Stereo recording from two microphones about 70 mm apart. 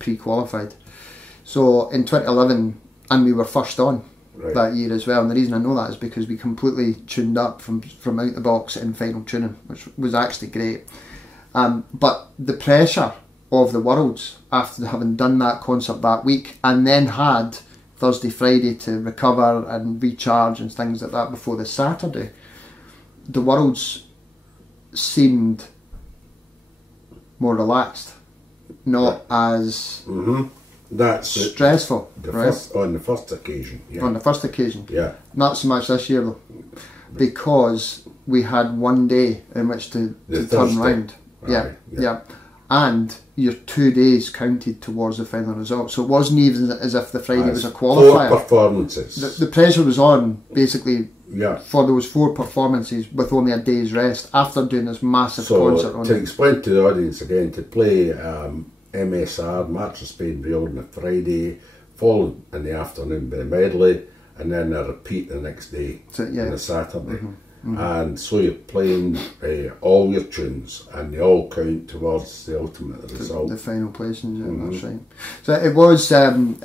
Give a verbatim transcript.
pre-qualified. So in twenty eleven, and we were first on right. that year as well. And the reason I know that is because we completely tuned up from from out the box in final tuning, which was actually great. Um, but the pressure of the Worlds after having done that concert that week, and then had Thursday, Friday to recover and recharge and things like that before the Saturday, the Worlds seemed more relaxed, not as mm-hmm. That's stressful. The right? first, on the first occasion. Yeah. On the first occasion. Yeah. Not so much this year though, because we had one day in which to, to turn round. Yeah, yeah, yeah. And your two days counted towards the final result. So it wasn't even as if the Friday That's was a qualifier. Four performances. The, the pressure was on, basically, yeah. for those four performances with only a day's rest after doing this massive so concert. On to it. Explain to the audience again, to play um, M S R, March of Spain Beyond, on a Friday, followed in the afternoon by the medley, and then a repeat the next day, so, yeah. on a Saturday. Mm-hmm. Mm-hmm. And so you're playing uh, all your tunes, and they all count towards the ultimate result. The, the final placings, yeah, mm-hmm. that's right. So it was. Um,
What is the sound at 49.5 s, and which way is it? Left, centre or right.
Speech, centre.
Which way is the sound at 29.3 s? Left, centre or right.
Centre.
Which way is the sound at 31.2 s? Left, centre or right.
Centre.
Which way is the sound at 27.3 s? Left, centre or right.
Centre.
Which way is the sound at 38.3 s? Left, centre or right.
Left.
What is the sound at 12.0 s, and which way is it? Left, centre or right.
Speech, centre.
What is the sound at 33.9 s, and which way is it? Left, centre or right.
Speech, centre.